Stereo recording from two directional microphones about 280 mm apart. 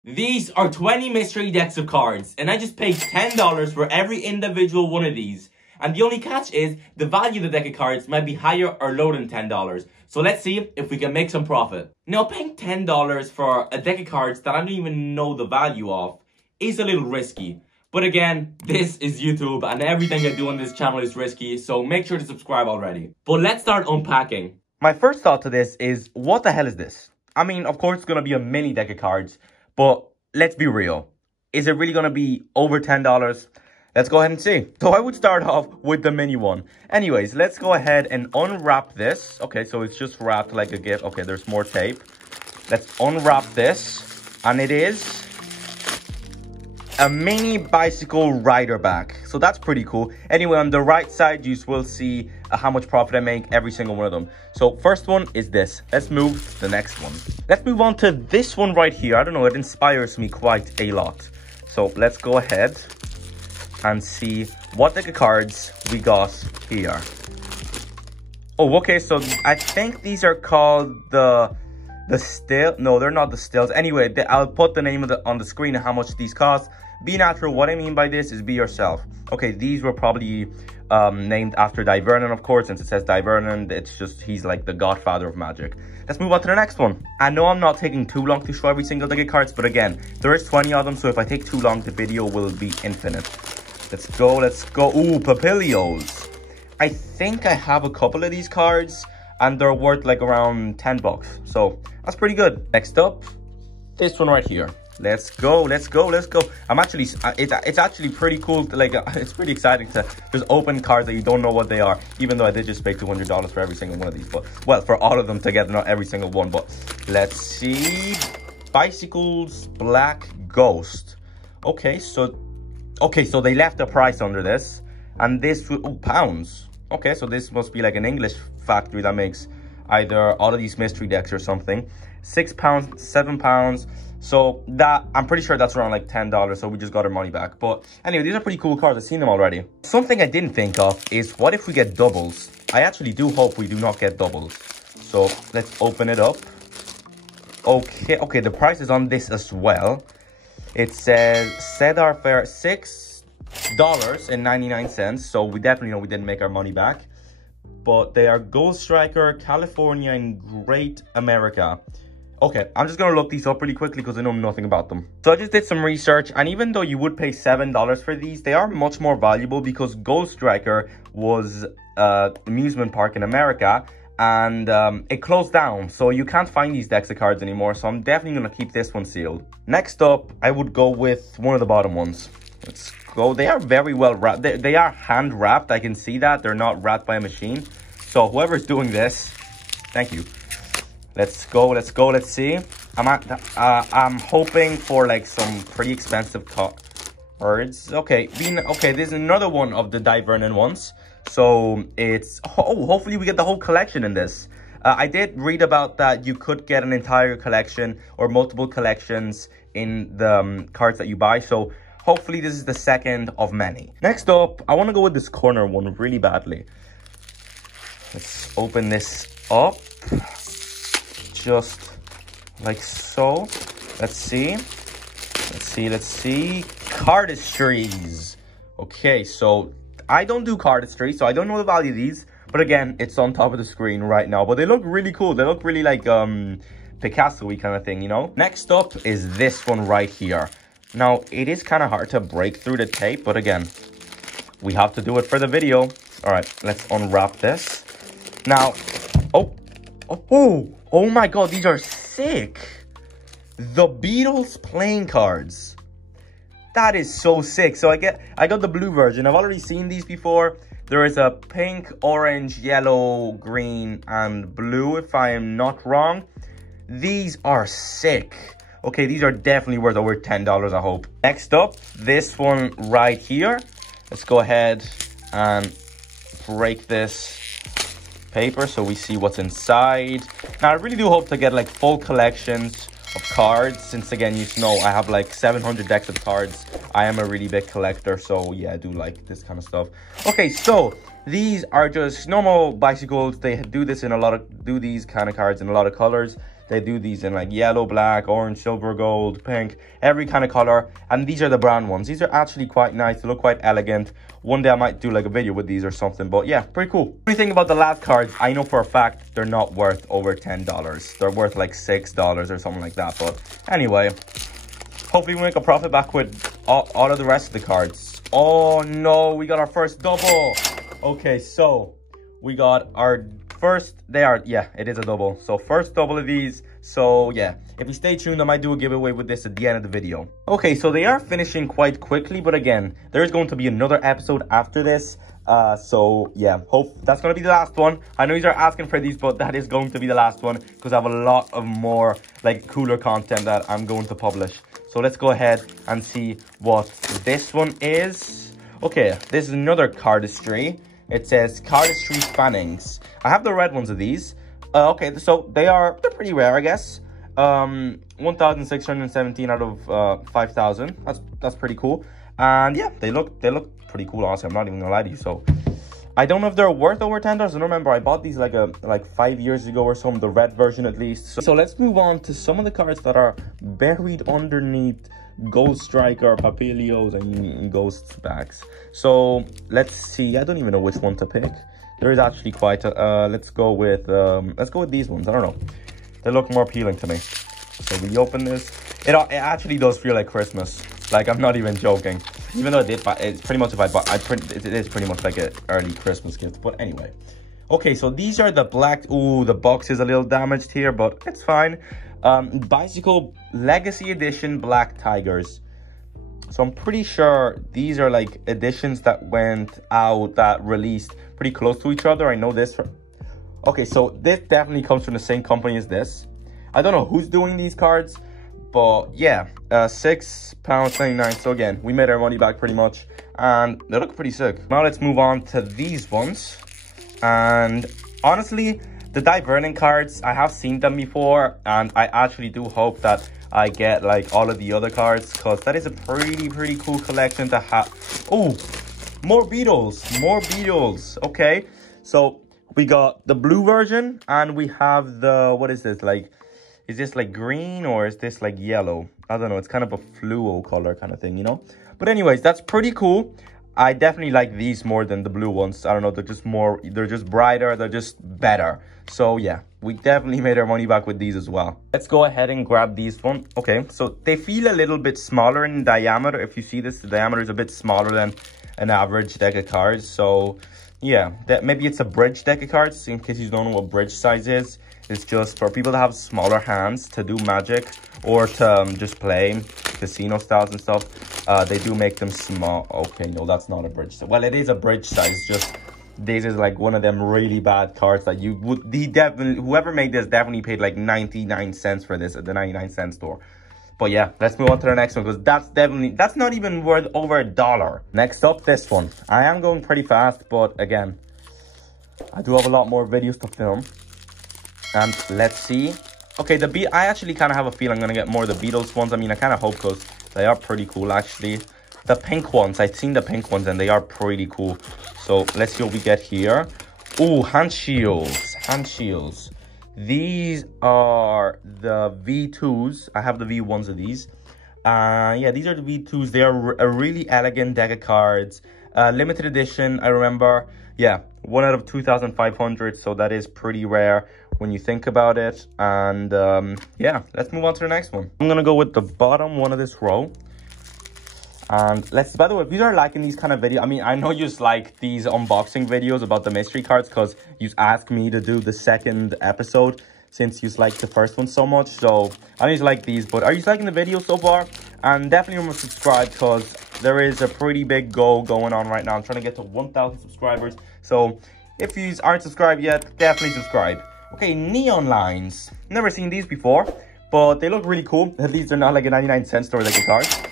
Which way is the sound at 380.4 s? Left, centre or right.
Centre.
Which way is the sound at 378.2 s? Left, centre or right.
Centre.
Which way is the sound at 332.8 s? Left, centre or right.
Centre.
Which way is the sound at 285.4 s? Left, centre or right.
Centre.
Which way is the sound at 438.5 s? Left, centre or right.
Centre.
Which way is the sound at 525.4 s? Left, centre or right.
Left.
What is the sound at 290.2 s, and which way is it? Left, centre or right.
Speech, centre.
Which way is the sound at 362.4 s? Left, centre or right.
Centre.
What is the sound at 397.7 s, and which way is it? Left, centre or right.
Speech, left.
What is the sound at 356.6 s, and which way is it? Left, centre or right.
Speech, centre.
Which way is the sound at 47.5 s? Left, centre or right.
Centre.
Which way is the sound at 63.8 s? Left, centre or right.
Centre.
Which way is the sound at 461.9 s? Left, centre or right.
Centre.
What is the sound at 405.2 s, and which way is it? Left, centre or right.
Speech, centre.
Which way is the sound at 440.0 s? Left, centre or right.
Centre.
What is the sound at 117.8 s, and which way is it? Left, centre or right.
Speech, centre.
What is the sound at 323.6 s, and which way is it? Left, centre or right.
Speech, centre.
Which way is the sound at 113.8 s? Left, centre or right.
Centre.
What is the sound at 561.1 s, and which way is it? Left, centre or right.
Speech, centre.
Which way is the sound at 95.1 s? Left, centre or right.
Centre.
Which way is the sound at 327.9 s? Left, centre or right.
Left.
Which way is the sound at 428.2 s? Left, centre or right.
Centre.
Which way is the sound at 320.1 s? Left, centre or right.
Centre.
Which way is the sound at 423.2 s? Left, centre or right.
Centre.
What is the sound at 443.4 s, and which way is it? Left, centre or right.
Speech, centre.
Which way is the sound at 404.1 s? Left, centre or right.
Centre.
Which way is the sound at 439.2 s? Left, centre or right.
Centre.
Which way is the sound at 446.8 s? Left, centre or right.
Centre.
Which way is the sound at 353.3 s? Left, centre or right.
Centre.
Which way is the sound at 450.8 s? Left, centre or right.
Centre.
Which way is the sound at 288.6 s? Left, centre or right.
Centre.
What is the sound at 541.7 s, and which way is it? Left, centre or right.
Speech, centre.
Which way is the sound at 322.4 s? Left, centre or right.
Left.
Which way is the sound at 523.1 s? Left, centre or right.
Centre.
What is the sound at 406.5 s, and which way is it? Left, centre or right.
Speech, centre.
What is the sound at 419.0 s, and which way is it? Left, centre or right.
Speech, centre.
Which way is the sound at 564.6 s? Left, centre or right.
Left.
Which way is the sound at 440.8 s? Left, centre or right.
Centre.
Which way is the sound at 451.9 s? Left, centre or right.
Centre.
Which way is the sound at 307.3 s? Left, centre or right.
Centre.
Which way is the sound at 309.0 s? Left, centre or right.
Centre.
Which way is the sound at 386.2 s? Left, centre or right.
Centre.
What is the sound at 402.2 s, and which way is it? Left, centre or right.
Speech, centre.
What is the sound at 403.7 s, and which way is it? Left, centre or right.
Speech, centre.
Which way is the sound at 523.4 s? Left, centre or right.
Centre.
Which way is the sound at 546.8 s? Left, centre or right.
Centre.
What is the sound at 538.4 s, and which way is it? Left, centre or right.
A man's voice, centre.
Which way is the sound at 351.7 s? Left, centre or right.
Centre.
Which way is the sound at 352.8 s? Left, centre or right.
Left.